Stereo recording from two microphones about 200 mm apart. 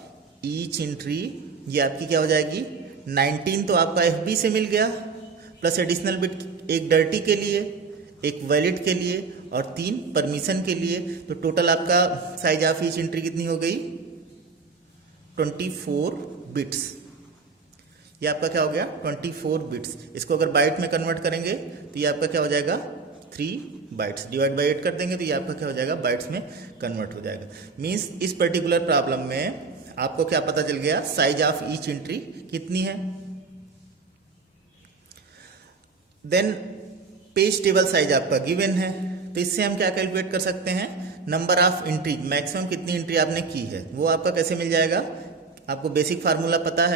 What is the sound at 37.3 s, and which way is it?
A woman's voice, 55° right (ahead or behind).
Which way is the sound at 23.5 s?
50° right (ahead or behind).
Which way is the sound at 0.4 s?
55° right (ahead or behind).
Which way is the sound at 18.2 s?
55° right (ahead or behind).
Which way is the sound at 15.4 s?
55° right (ahead or behind).